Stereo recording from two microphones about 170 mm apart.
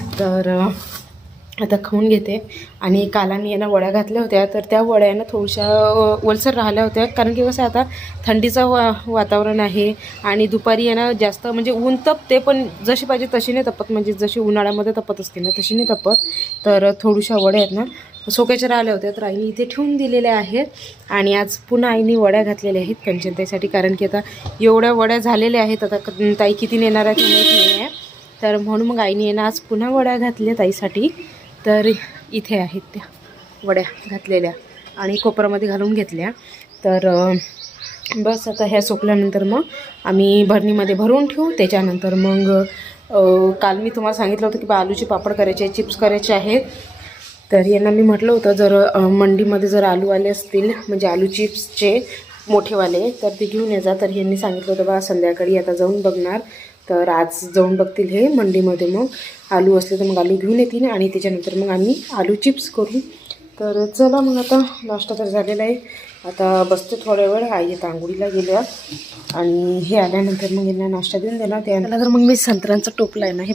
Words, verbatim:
तर आता खाऊन घेते. आणि काल आम्ही यांना वड्या घातल्या होत्या, तर त्या वड्यानं थोड्याशा ओलसर राहिल्या होत्या, कारण की कसं आता थंडीचं वा वातावरण आहे आणि दुपारी यांना जास्त म्हणजे ऊन तपते, पण जशी पाहिजे तशी नाही तपत, म्हणजे जशी उन्हाळ्यामध्ये तपत असते ना तशी नाही तपत. तर थोड्याशा वड्या आहेत ना सोक्याच्या राहिल्या होत्या, तर आईने इथे ठेवून दिलेल्या आहेत. आणि आज पुन्हा आईने वड्या घातलेल्या आहेत कंचनताईसाठी, कारण की आता एवढ्या वड्या झालेल्या आहेत, आता ताई किती नेणार आहे ते माहीत नाही आहे, तर म्हणून मग आईने यांना आज पुन्हा वड्या घातल्या ताईसाठी. तर इथे आहेत त्या वड्या घातलेल्या आणि कोपरामध्ये घालून घेतल्या. तर बस आता ह्या सोकल्यानंतर मग आम्ही भरणीमध्ये भरून ठेवू. त्याच्यानंतर मग काल मी तुम्हाला सांगितलं होतं की बा आलूचे पापड करायचे आहे, चिप्स करायचे आहेत. तर यांना मी म्हटलं होतं जर मंडीमध्ये जर आलू आले असतील म्हणजे आलू चिप्सचे मोठेवाले तर ते घेऊन ये जा. तर यांनी सांगितलं होतं बा संध्याकाळी आता जाऊन बघणार, तर आज जाऊन बघतील हे मंडीमध्ये, मग आलू असले तर मग आलू घेऊन येतील आणि त्याच्यानंतर मग आम्ही आलू चिप्स करू. तर चला मग आता नाश्ता तर झालेला आहे, आता बसते थोड्या वेळ. आई आता आंघोळीला गेल्या आणि हे आल्यानंतर मग यांना नाश्ता देऊन देणार. त्यानंतर मग मी संत्र्यांचा टोपला आहे ना हे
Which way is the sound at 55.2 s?
10° left (ahead or behind).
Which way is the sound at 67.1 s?
15° left (ahead or behind).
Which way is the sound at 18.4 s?
5° left (ahead or behind).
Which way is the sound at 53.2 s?
Centre (ahead or behind).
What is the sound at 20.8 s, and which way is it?
A woman's voice, centre (ahead or behind).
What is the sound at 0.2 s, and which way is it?
Speech, 10° left (ahead or behind).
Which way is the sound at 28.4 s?
10° left (ahead or behind).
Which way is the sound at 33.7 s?
20° right (ahead or behind).